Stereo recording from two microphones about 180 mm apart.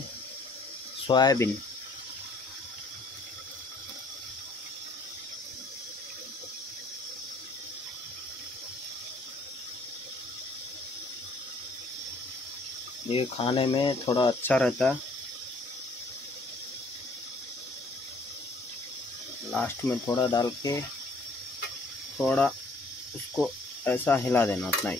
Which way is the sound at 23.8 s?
10° left (ahead or behind).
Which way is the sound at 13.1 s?
30° left (ahead or behind).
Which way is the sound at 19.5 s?
10° left (ahead or behind).